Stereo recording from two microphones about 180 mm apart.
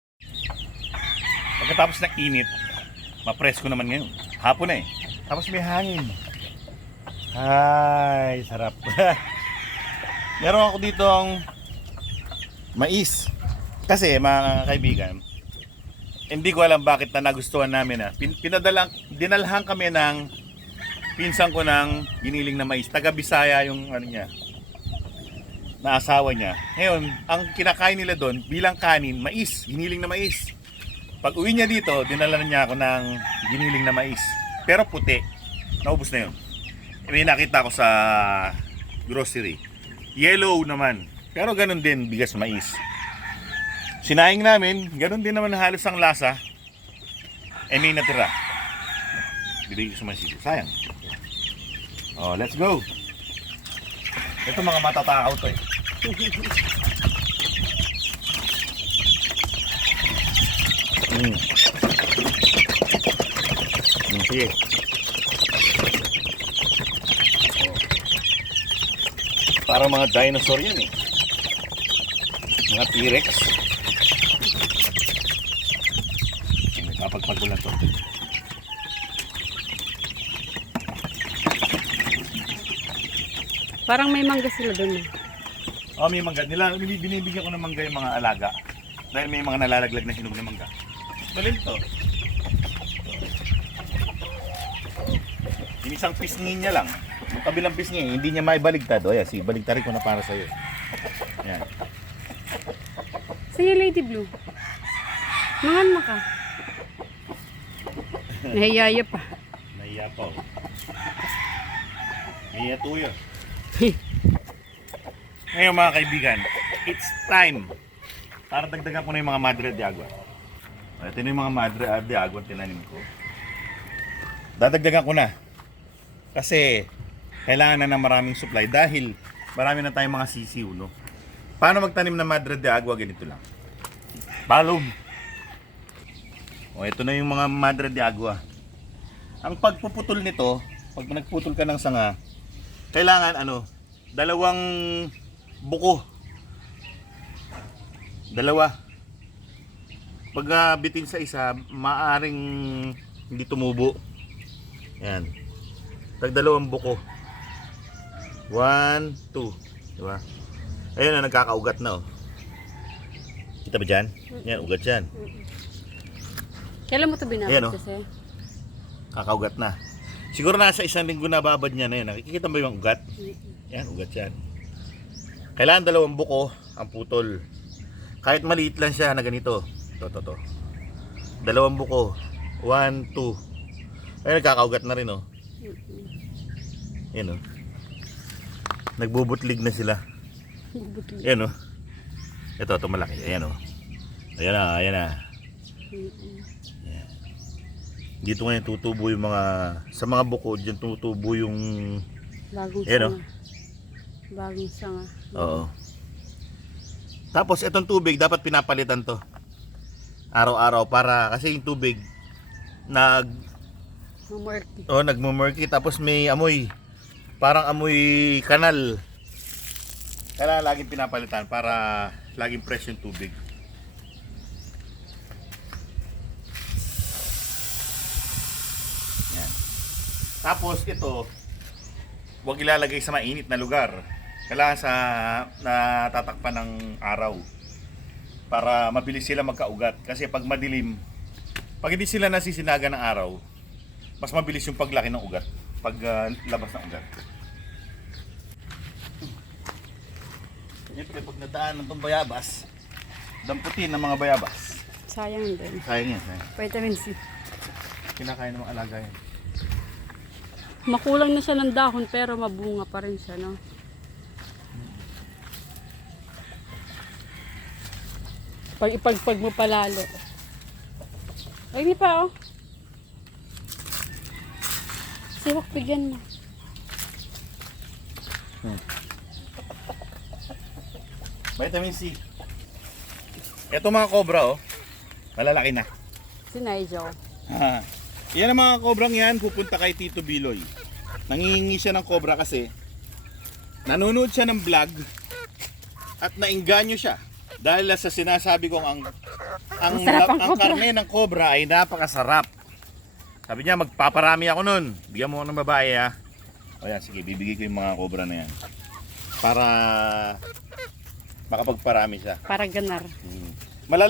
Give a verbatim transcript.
Pagkatapos ng init, mapresko naman ngayon. Hapon na eh. Tapos may hangin. Ay, sarap. Meron ako ditong mais. Kasi mga kaibigan, hindi ko alam bakit na nagustuhan namin na Pin pinadalang, dinalhan kami ng pinsan ko ng giniling na mais. Taga Bisaya yung ano niya, na asawa niya. Ngayon, ang kinakain nila doon bilang kanin, mais, giniling na mais. Pag uwi niya dito, dinala niya ako ng giniling na mais. Pero puti. Naubos na yun. May nakita ko sa grocery. Yellow naman. Pero ganun din, bigas mais. Sinaing namin, ganun din naman halos ang lasa. Eh may natira. Bibigay ko sa masisi. Sayang. Oh, let's go. Ito mga matatakaw to eh. Mm. Mm, sige. Oh. Para mga dinosaur yan eh. Mga T-Rex. Kapagpag-ulan to. Parang may mangga sila doon eh. Oh, may mangga. Nila, binibigyan ko ng mangga yung mga alaga. Dahil may mga nalalaglag na hinog na mangga. Balil to. Yung isang pisngin niya lang. Yung kabilang pisngin, hindi niya maibaligtad. O yan, sige, baligtarin ko na para sa'yo. Yan. Sige, Lady Blue. Mangan na ka. Nahiyaya pa. Nahiya pa o. Nahiya tuyo. Ngayon mga kaibigan, it's time para dagdagan ko na yung mga Madre de Agua. Ito na yung mga Madre de Agua tinanim ko. Dadagdagan ko na. Kasi kailangan na ng maraming supply dahil marami na tayong mga sisiw, no? Paano magtanim ng Madre de Agua? Ganito lang. Follow me. O, ito na yung mga Madre de Agua. Ang pagpuputol nito, pag nagputol ka ng sanga, kailangan ano, dalawang buko. Dalawa. Pag uh, bitin sa isa, maaring hindi tumubo. Yan. Tag dalawang buko. One, two. Diba? Ayun na, nagkakaugat na oh. Kita ba dyan? Yan, ugat dyan. Kailan mo ito binabad Ayan, oh. kasi? Kakaugat na. Siguro nasa isang linggo na babad niya na yun. Nakikita mo yung ugat? Yan, ugat yan. Kailangan dalawang buko ang putol. Kahit maliit lang siya na ganito. Ito, ito, ito. Dalawang buko. One, two. Ayun, nagkakaugat na rin oh. Yan oh. Nagbubutlig na sila. Ayan o. Ito, ito malaki. Ayan o. Ayan na, ayan na. Ayan. Dito ngayon tutubo yung mga, sa mga bukod, dyan tutubo yung bagong ayan sanga. O. Bagong sanga. Oo. Tapos itong tubig, dapat pinapalitan to. Araw-araw para, kasi yung tubig, nag, mumurky. Oh, nagmumurky. Tapos may amoy. Parang amoy kanal. Kailangan laging pinapalitan para laging fresh yung tubig. Yan. Tapos ito, huwag ilalagay sa mainit na lugar. Kailangan sa natatakpan ng araw para mabilis sila magkaugat. Kasi pag madilim, pag hindi sila nasisinaga ng araw, mas mabilis yung paglaki ng ugat. Pag uh, labas ng ugat. Siyempre pag nadaan ng itong bayabas, damputin ng mga bayabas. Sayang din. Sayang yan. Sayang. Vitamin C. Kinakain ng mga alaga yan. Makulang na siya ng dahon pero mabunga pa rin siya, no? Pag ipagpag mo palalo. Ay, hindi pa, oh. Siwak, bigyan mo. Hmm. Vitamin C. Ito mga cobra oh. Malalaki na. Si Nigel. Ha. Yan ang mga cobrang yan, pupunta kay Tito Biloy. Nangingi siya ng cobra kasi nanonood siya ng vlog at nainganyo siya. Dahil sa sinasabi kong ang ang, ang, ang karne ng cobra ay napakasarap. Sabi niya magpaparami ako nun. Bigyan mo ako ng babae ha. O yan, sige, bibigay ko yung mga cobra na yan. Para makapagparami siya. Para ganar. Hmm. Malala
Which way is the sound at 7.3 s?
20° right (ahead or behind).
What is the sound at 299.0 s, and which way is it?
Chicken, 15° right (ahead or behind).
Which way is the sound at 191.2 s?
5° left (ahead or behind).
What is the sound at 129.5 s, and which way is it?
Speech, 5° left (ahead or behind).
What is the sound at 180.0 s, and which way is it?
Speech, 10° left (ahead or behind).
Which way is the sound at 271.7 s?
30° left (ahead or behind).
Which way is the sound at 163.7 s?
40° left (ahead or behind).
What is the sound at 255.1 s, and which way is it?
Speech, 15° right (ahead or behind).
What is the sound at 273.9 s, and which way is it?
Crushing, 15° right (ahead or behind).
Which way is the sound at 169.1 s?
20° left (ahead or behind).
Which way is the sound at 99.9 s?
30° right (ahead or behind).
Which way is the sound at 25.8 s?
Centre (ahead or behind).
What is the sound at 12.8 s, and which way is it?
Speech, 20° right (ahead or behind).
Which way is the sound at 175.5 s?
35° left (ahead or behind).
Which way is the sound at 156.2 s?
15° left (ahead or behind).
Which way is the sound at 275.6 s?
30° left (ahead or behind).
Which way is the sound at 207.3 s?
20° left (ahead or behind).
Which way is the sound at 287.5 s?
70° left (ahead or behind).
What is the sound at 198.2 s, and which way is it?
Speech, 25° left (ahead or behind).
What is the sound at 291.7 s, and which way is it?
Speech, 75° left (ahead or behind).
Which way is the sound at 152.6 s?
10° left (ahead or behind).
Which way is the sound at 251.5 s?
5° right (ahead or behind).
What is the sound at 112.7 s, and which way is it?
Speech, 40° right (ahead or behind).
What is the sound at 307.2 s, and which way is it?
Speech, 45° left (ahead or behind).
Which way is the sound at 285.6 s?
50° left (ahead or behind).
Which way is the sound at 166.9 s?
25° left (ahead or behind).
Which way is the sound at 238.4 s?
Centre (ahead or behind).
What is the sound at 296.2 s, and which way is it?
Speech, 60° left (ahead or behind).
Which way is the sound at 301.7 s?
20° left (ahead or behind).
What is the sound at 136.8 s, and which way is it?
Speech, 5° left (ahead or behind).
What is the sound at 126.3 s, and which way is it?
A man's voice, 60° left (ahead or behind).